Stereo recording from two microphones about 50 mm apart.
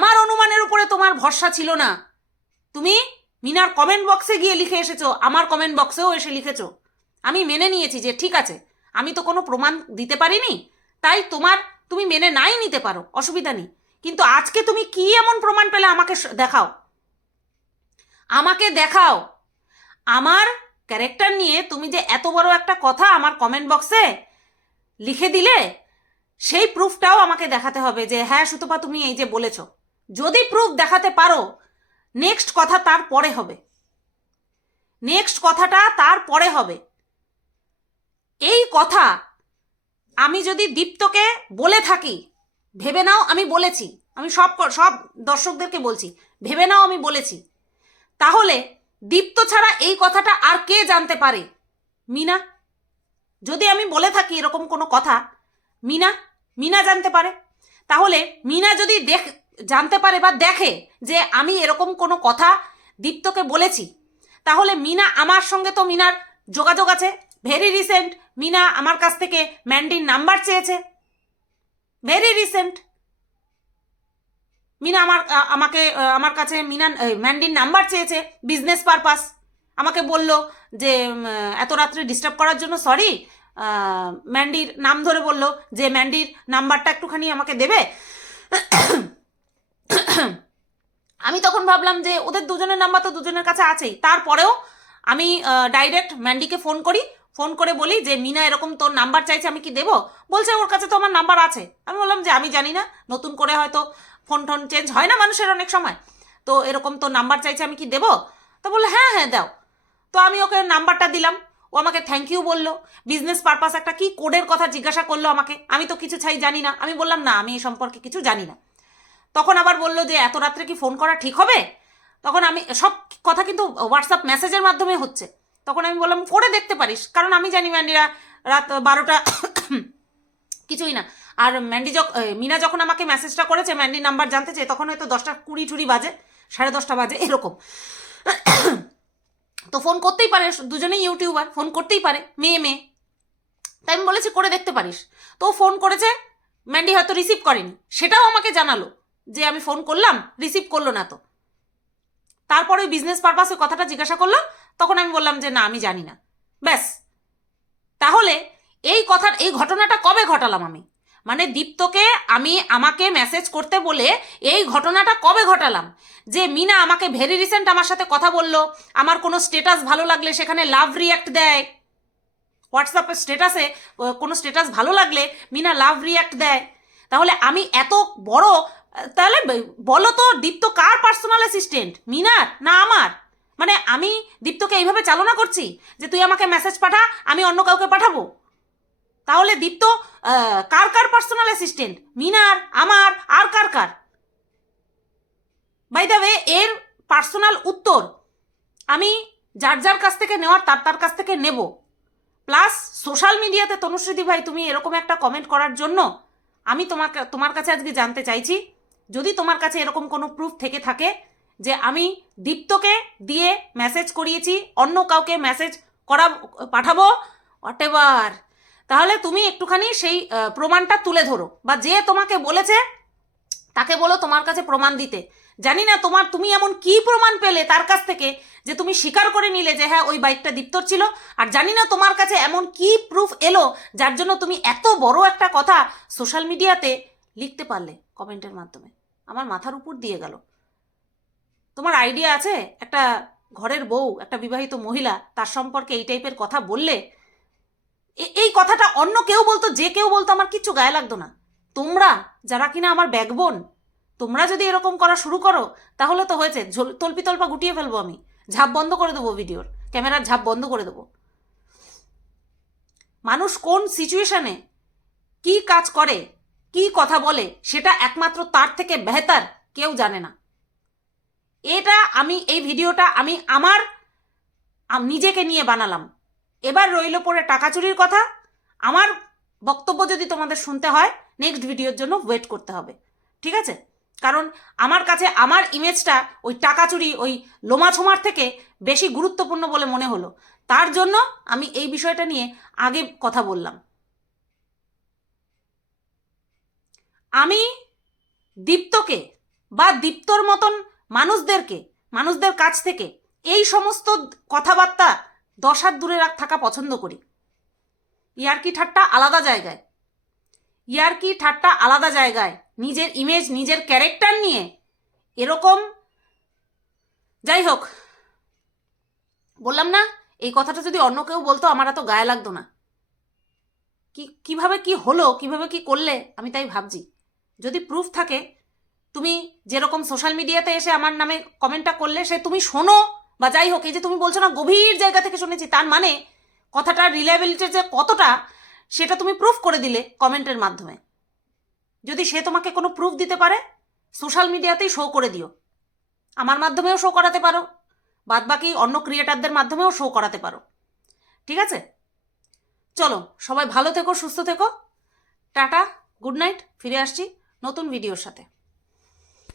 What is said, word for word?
আমার অনুমানের উপরে তোমার ভরসা ছিল না, তুমি মিনার কমেন্ট বক্সে গিয়ে লিখে এসেছো, আমার কমেন্ট বক্সেও এসে লিখেছো। আমি মেনে নিয়েছি যে ঠিক আছে, আমি তো কোনো প্রমাণ দিতে পারিনি, তাই তোমার তুমি মেনে নাই নিতে পারো, অসুবিধা নেই। কিন্তু আজকে তুমি কি এমন প্রমাণ পেলে আমাকে দেখাও, আমাকে দেখাও। আমার ক্যারেক্টার নিয়ে তুমি যে এত বড় একটা কথা আমার কমেন্ট বক্সে লিখে দিলে, সেই প্রুফটাও আমাকে দেখাতে হবে যে হ্যাঁ সুতপা তুমি এই যে বলেছো। যদি প্রুফ দেখাতে পারো, নেক্সট কথা তার পরে হবে, নেক্সট কথাটা তার পরে হবে। এই কথা আমি যদি দীপ্তকে বলে থাকি, ভেবে নাও আমি বলেছি, আমি সব সব দর্শকদেরকে বলছি, ভেবে নাও আমি বলেছি, তাহলে দীপ্ত ছাড়া এই কথাটা আর কে জানতে পারে? মিনা। যদি আমি বলে থাকি এরকম কোনো কথা, মিনা মিনা জানতে পারে। তাহলে মিনা যদি দেখ জানতে পারে বা দেখে যে আমি এরকম কোনো কথা দীপ্তকে বলেছি, তাহলে মিনা আমার সঙ্গে তো মিনার যোগাযোগ আছে, ভেরি রিসেন্ট মিনা আমার কাছ থেকে ম্যান্ডির নাম্বার চেয়েছে, ভেরি রিসেন্ট মিনা আমার আমাকে আমার কাছে মিনা ম্যান্ডির নাম্বার চেয়েছে বিজনেস পারপাস। আমাকে বলল যে এত রাত্রে ডিস্টার্ব করার জন্য সরি, ম্যান্ডির নাম ধরে বলল যে ম্যান্ডির নাম্বারটা একটুখানি আমাকে দেবে। আমি তখন ভাবলাম যে ওদের দুজনের নাম্বার তো দুজনের কাছে আছেই। তারপরেও আমি ডাইরেক্ট ম্যান্ডিকে ফোন করি, ফোন করে বলি যে মিনা এরকম তোর নাম্বার চাইছে, আমি কি দেবো? বলছে ওর কাছে তো আমার নাম্বার আছে। আমি বললাম যে আমি জানি না, নতুন করে হয়তো ফোন টোন চেঞ্জ হয় না মানুষের অনেক সময়, তো এরকম তোর নাম্বার চাইছে আমি কি দেবো? তো বললো হ্যাঁ হ্যাঁ দাও। তো আমি ওকে নাম্বারটা দিলাম, ও আমাকে থ্যাংক ইউ বললো, বিজনেস পারপাস একটা কি কোডের কথা জিজ্ঞাসা করলো আমাকে। আমি তো কিছু চাই জানি না, আমি বললাম না আমি এই সম্পর্কে কিছু জানি না। তখন আবার বললো যে এত রাত্রে কি ফোন করা ঠিক হবে? তখন আমি সব কথা কিন্তু হোয়াটসঅ্যাপ মেসেজের মাধ্যমে হচ্ছে। তখন আমি বললাম করে দেখতে পারিস, কারণ আমি জানি ম্যান্ডিরা রাত বারোটা কিছুই না। আর ম্যান্ডি যখন মিনা যখন আমাকে মেসেজটা করেছে ম্যান্ডির নাম্বার জানতে চেয়ে, তখন হয়তো দশটা কুড়ি টুড়ি বাজে, সাড়ে দশটা বাজে এরকম। তো ফোন করতেই পারে, দুজনেই ইউটিউবার, ফোন করতেই পারে, মেয়ে মেয়ে। তাই আমি বলেছি করে দেখতে পারিস। তো ফোন করেছে, ম্যান্ডি হয়তো রিসিভ করেনি, সেটাও আমাকে জানালো যে আমি ফোন করলাম রিসিভ করলো না। তো তারপরে বিজনেস পারপাসে কথাটা জিজ্ঞাসা করলো, তখন আমি বললাম যে না আমি জানি না, ব্যাস। তাহলে এই কথা এই ঘটনাটা কবে ঘটালাম আমি? মানে দীপ্তকে আমি আমাকে মেসেজ করতে বলে এই ঘটনাটা কবে ঘটালাম? যে মিনা আমাকে ভেরি রিসেন্ট আমার সাথে কথা বলল, আমার কোনো স্টেটাস ভালো লাগলে সেখানে লাভ রিয়াক্ট দেয়, হোয়াটসঅ্যাপের স্টেটাসে কোনো স্টেটাস ভালো লাগলে মিনা লাভ রিয়াক্ট দেয়। তাহলে আমি এত বড়, তাহলে বলো তো দীপ্ত কার পার্সোনাল অ্যাসিস্ট্যান্ট, মিনার না আমার? মানে আমি দীপ্তকে এইভাবে চালনা করছি যে তুই আমাকে মেসেজ পাঠা, আমি অন্য কাউকে পাঠাবো? তাহলে দীপ্ত কার কার পার্সোনাল অ্যাসিস্ট্যান্ট, মিনার, আমার, আর কার কার? বাই দ্য ওয়ে এর পার্সোনাল উত্তর আমি যার যার কাছ থেকে নেওয়ার তার তার কাছ থেকে নেব। প্লাস সোশ্যাল মিডিয়াতে তনুশ্রীদি ভাই তুমি এরকম একটা কমেন্ট করার জন্য আমি তোমাকে তোমার কাছে আজকে জানতে চাইছি, যদি তোমার কাছে এরকম কোনো প্রুফ থেকে থাকে যে আমি দীপ্তকে দিয়ে মেসেজ করিয়েছি, অন্য কাউকে মেসেজ করা পাঠাবো হোয়াট এভার, তাহলে তুমি একটুখানি সেই প্রমাণটা তুলে ধরো, বা যে তোমাকে বলেছে তাকে বলো তোমার কাছে প্রমাণ দিতে। জানি না তোমার তুমি এমন কি প্রমাণ পেলে তার কাছ থেকে যে তুমি স্বীকার করে নিলে যে হ্যাঁ ওই বাইকটা দীপ্তর ছিল, আর জানি না তোমার কাছে এমন কি প্রুফ এলো যার জন্য তুমি এত বড় একটা কথা সোশ্যাল মিডিয়াতে লিখতে পারলে কমেন্টের মাধ্যমে। আমার মাথার উপর দিয়ে গেল। তোমার আইডিয়া আছে একটা ঘরের বউ, একটা বিবাহিত মহিলা, তার সম্পর্কে এই টাইপের কথা বললে? এই কথাটা অন্য কেউ বলতো, যে কেউ বলতো, আমার কিচ্ছু গায়ে লাগতো না। তোমরা যারা কিনা আমার ব্যাকবোন, তোমরা যদি এরকম করা শুরু করো তাহলে তো হয়েছে, তল্পি তল্পা গুটিয়ে ফেলবো আমি, ঝাপ বন্ধ করে দেবো, ভিডিওর ক্যামেরার ঝাপ বন্ধ করে দেবো। মানুষ কোন সিচুয়েশনে কি কাজ করে, কি কথা বলে, সেটা একমাত্র তার থেকে বেহতার কেউ জানে না। এটা আমি এই ভিডিওটা আমি আমার নিজেকে নিয়ে বানালাম। এবার রইল পড়ে টাকা চুরির কথা। আমার বক্তব্য যদি তোমাদের শুনতে হয় নেক্সট ভিডিওর জন্য ওয়েট করতে হবে, ঠিক আছে? কারণ আমার কাছে আমার ইমেজটা ওই টাকা চুরি, ওই লোমাছোমার থেকে বেশি গুরুত্বপূর্ণ বলে মনে হলো, তার জন্য আমি এই বিষয়টা নিয়ে আগে কথা বললাম। আমি দীপ্তকে বা দীপ্তর মতন মানুষদেরকে মানুষদের কাছ থেকে এই সমস্ত কথাবার্তা দশ হাত দূরে থাকা পছন্দ করি। ইয়ার্কি ঠাট্টা আলাদা জায়গায়, ইয়ার্কি ঠাট্টা আলাদা জায়গায়, নিজের ইমেজ, নিজের ক্যারেক্টার নিয়ে এরকম, যাই হোক, বললাম না এই কথাটা যদি অন্য কেউ বলতো আমার এত গায়ে লাগতো না। কি কিভাবে কি হলো, কিভাবে কি করলে, আমি তাই ভাবছি। যদি প্রুফ থাকে, তুমি যেরকম সোশ্যাল মিডিয়াতে এসে আমার নামে কমেন্টটা করলে, সে তুমি শোনো বা যাই হোক, এই যে তুমি বলছো না গভীর জায়গা থেকে শুনেছি, তার মানে কথাটার রিলায়েবিলিটি যে কতটা সেটা তুমি প্রুফ করে দিলে কমেন্টের মাধ্যমে। যদি সে তোমাকে কোনো প্রুফ দিতে পারে সোশ্যাল মিডিয়াতেই শো করে দিও, আমার মাধ্যমেও শো করাতে পারো, বাদ বাকি অন্য ক্রিয়েটারদের মাধ্যমেও শো করাতে পারো, ঠিক আছে? চলো সবাই ভালো থেকো, সুস্থ থেকো, টাটা, গুড নাইট। ফিরে আসছি নতুন ভিডিওর সাথে।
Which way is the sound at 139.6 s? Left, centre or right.
Right.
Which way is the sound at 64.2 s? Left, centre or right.
Right.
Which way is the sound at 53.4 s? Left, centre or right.
Right.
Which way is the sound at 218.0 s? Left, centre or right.
Right.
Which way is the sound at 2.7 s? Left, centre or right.
Right.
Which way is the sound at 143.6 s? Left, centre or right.
Centre.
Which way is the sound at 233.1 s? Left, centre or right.
Right.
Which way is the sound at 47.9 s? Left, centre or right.
Right.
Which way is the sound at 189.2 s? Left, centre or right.
Right.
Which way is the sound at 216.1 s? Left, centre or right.
Centre.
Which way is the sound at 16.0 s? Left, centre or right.
Right.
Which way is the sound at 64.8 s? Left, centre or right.
Right.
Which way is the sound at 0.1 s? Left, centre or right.
Centre.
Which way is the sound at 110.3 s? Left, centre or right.
Right.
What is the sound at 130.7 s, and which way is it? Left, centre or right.
Speech, right.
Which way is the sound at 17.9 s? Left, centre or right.
Right.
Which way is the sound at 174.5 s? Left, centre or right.
Centre.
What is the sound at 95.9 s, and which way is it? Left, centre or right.
Speech, right.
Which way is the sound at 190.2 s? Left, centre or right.
Right.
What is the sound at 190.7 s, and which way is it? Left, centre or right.
A woman's voice, right.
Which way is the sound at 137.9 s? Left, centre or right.
Right.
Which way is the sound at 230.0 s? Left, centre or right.
Right.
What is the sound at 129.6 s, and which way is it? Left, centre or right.
Cough, centre.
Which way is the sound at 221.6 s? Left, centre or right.
Right.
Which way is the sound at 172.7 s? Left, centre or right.
Right.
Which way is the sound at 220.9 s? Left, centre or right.
Right.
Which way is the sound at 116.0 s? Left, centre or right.
Right.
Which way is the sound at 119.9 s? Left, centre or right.
Right.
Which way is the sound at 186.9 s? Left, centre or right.
Centre.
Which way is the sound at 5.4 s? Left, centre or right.
Right.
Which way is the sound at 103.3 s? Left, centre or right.
Right.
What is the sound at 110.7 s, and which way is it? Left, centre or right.
Speech, right.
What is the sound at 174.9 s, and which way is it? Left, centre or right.
A woman's voice, right.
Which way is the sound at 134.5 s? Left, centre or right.
Right.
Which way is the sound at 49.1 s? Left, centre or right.
Right.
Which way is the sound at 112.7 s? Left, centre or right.
Right.